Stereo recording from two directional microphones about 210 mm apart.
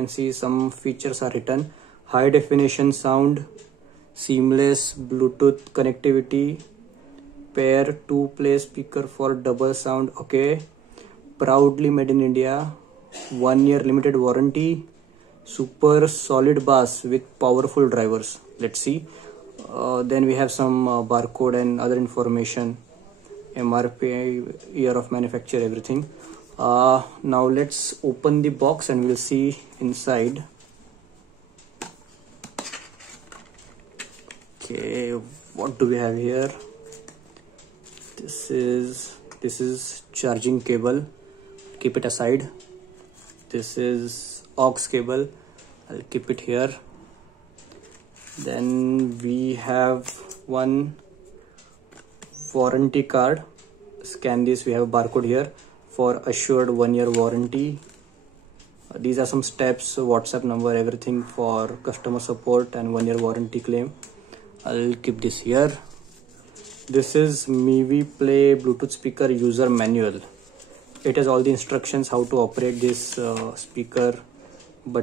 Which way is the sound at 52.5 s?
30° right (ahead or behind).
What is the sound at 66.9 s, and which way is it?
Speech, 30° right (ahead or behind).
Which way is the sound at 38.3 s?
30° right (ahead or behind).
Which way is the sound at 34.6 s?
15° right (ahead or behind).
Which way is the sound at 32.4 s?
Centre (ahead or behind).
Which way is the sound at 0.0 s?
30° right (ahead or behind).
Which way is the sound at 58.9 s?
30° right (ahead or behind).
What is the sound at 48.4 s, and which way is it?
Speech, 25° right (ahead or behind).